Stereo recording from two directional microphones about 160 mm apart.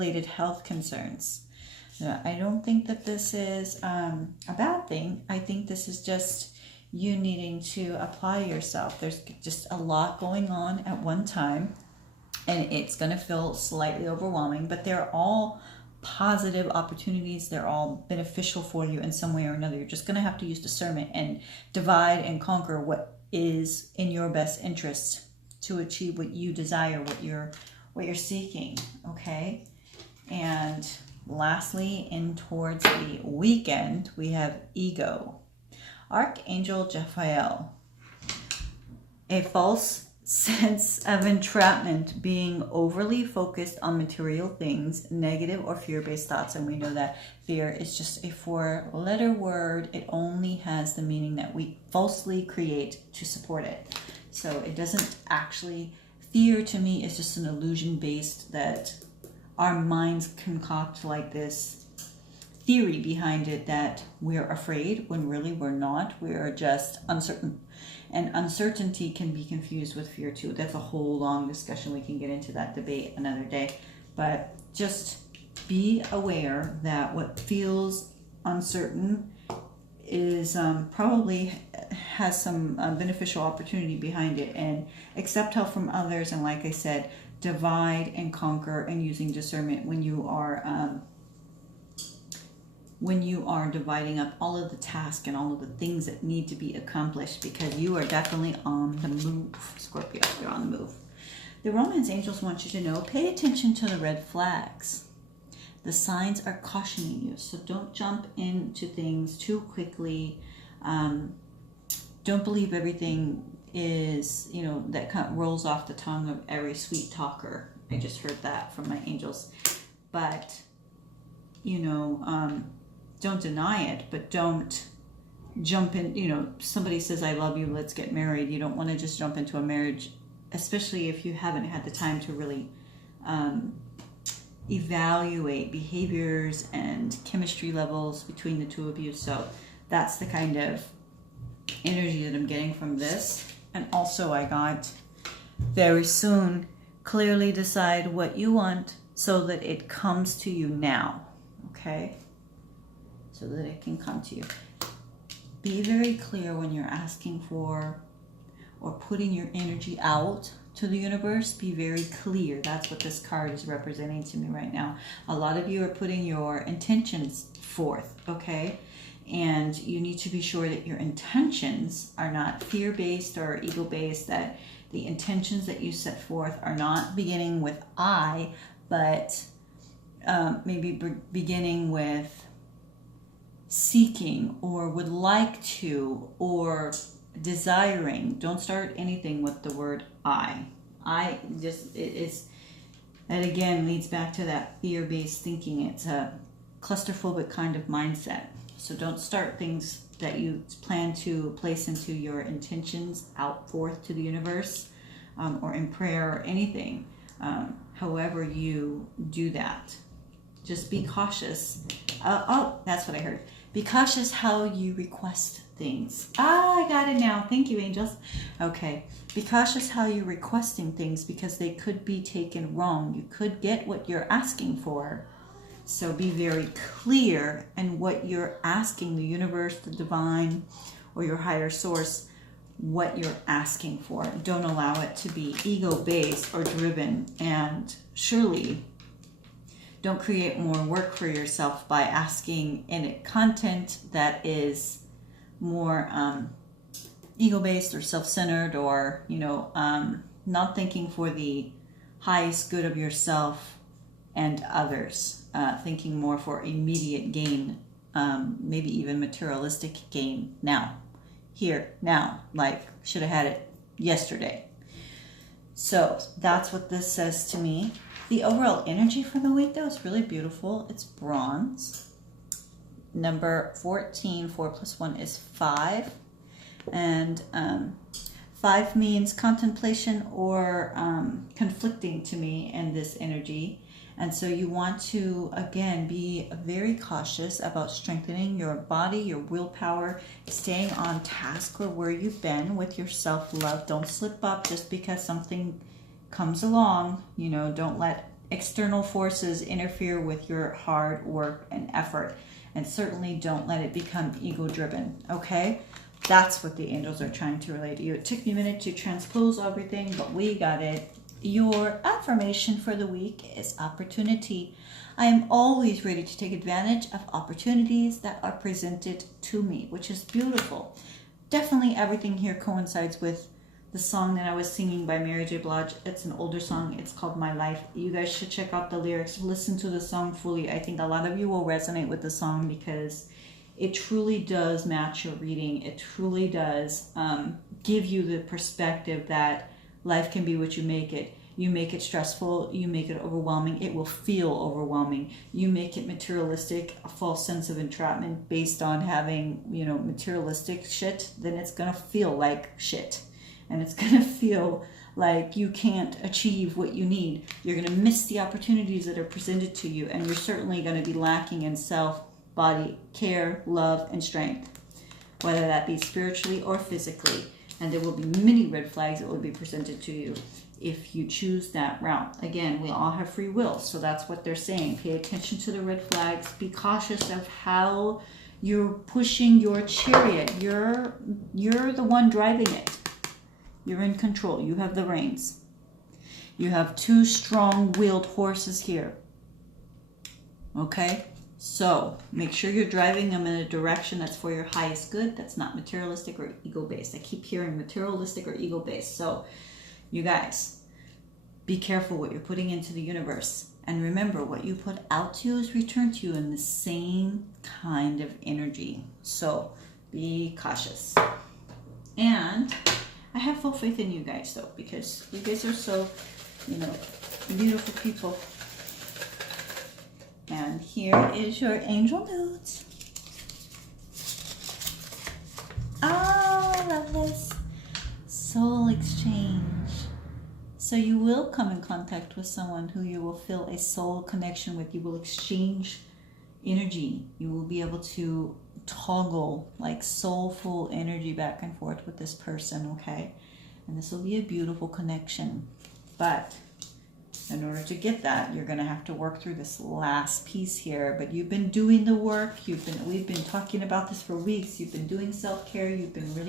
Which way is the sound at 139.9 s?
30° right (ahead or behind).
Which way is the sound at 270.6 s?
35° right (ahead or behind).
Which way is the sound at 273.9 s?
25° right (ahead or behind).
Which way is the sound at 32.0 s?
35° right (ahead or behind).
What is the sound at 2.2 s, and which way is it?
Speech, 30° right (ahead or behind).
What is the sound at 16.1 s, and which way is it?
Speech, 35° right (ahead or behind).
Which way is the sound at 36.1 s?
30° right (ahead or behind).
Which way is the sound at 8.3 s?
35° right (ahead or behind).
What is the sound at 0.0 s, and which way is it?
Speech, 35° right (ahead or behind).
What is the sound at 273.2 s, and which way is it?
Speech, 30° right (ahead or behind).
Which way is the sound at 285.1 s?
30° right (ahead or behind).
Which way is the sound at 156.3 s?
30° right (ahead or behind).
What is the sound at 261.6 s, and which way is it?
Speech, 25° right (ahead or behind).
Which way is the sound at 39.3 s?
10° right (ahead or behind).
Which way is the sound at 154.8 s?
15° right (ahead or behind).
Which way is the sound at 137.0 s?
30° right (ahead or behind).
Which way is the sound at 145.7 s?
25° right (ahead or behind).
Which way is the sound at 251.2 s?
25° right (ahead or behind).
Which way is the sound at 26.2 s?
35° right (ahead or behind).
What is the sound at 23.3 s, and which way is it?
Speech, 30° right (ahead or behind).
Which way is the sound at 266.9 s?
35° right (ahead or behind).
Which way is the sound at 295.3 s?
30° right (ahead or behind).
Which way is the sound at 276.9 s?
25° right (ahead or behind).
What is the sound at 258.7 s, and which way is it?
Speech, 30° right (ahead or behind).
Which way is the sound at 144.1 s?
30° right (ahead or behind).